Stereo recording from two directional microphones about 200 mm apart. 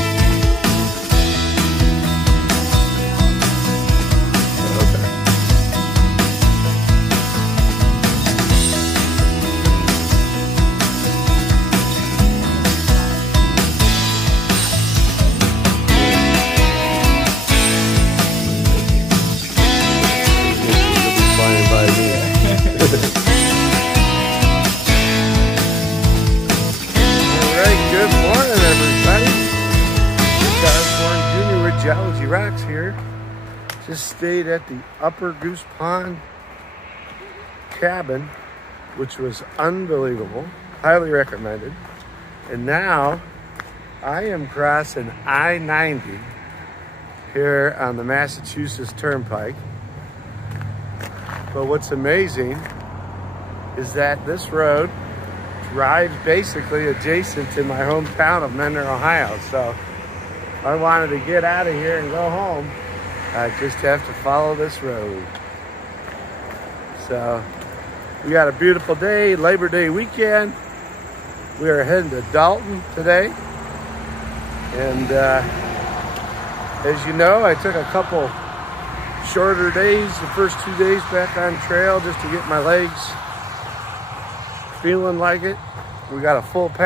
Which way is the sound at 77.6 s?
5° right (ahead or behind).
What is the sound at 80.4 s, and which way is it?
Speech, 10° right (ahead or behind).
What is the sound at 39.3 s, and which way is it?
Speech, 20° right (ahead or behind).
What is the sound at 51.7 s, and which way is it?
Speech, 20° right (ahead or behind).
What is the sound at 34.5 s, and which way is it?
Speech, 5° right (ahead or behind).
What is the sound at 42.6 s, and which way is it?
Speech, 15° right (ahead or behind).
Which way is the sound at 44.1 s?
5° right (ahead or behind).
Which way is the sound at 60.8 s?
10° right (ahead or behind).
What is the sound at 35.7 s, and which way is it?
Speech, 20° right (ahead or behind).